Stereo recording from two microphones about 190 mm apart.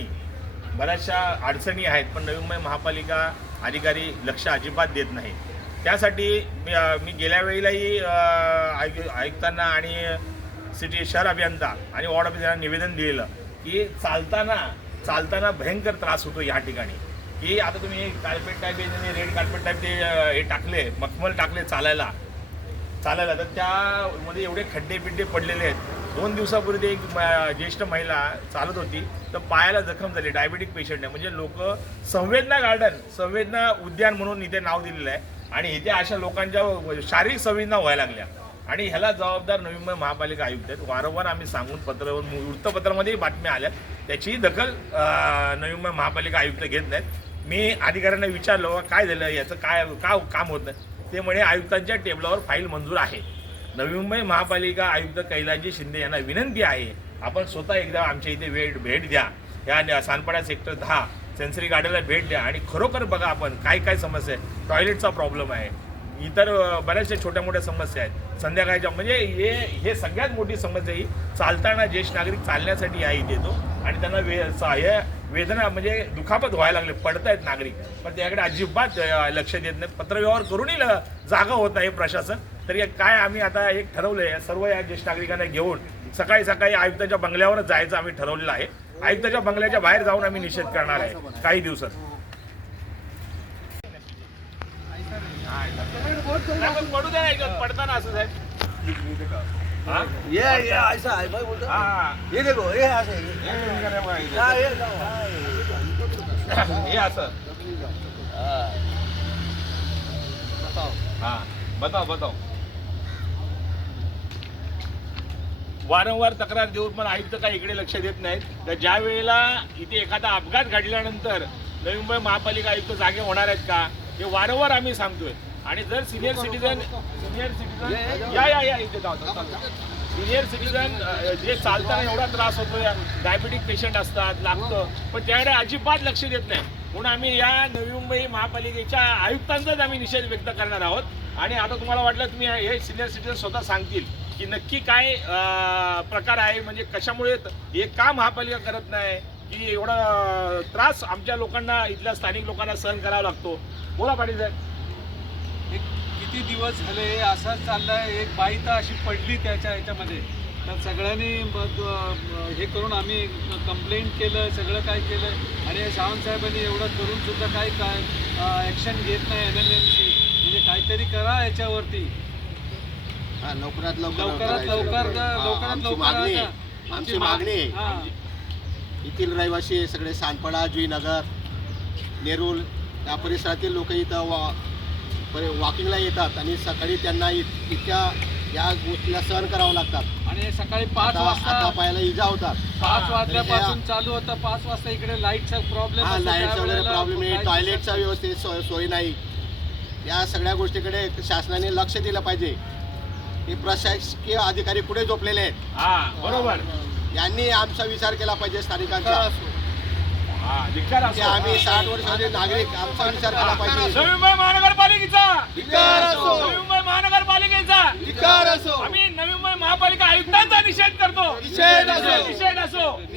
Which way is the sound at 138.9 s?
10° left (ahead or behind).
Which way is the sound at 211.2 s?
Centre (ahead or behind).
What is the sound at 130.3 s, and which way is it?
A man's voice, 5° left (ahead or behind).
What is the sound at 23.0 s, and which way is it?
A man's voice, centre (ahead or behind).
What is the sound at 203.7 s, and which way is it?
A man's voice, centre (ahead or behind).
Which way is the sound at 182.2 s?
Centre (ahead or behind).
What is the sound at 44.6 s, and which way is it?
A man's voice, 5° left (ahead or behind).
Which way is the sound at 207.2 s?
Centre (ahead or behind).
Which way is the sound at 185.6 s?
Centre (ahead or behind).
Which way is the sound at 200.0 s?
Centre (ahead or behind).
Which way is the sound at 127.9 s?
5° left (ahead or behind).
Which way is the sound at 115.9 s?
10° left (ahead or behind).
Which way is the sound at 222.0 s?
10° left (ahead or behind).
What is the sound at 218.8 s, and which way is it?
A man's voice, 10° left (ahead or behind).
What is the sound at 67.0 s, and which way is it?
A man's voice, 5° left (ahead or behind).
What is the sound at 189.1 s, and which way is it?
Speech, 5° right (ahead or behind).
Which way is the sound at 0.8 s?
5° left (ahead or behind).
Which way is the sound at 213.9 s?
15° left (ahead or behind).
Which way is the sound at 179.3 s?
Centre (ahead or behind).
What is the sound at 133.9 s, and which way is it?
Speech, 10° left (ahead or behind).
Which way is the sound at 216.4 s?
10° left (ahead or behind).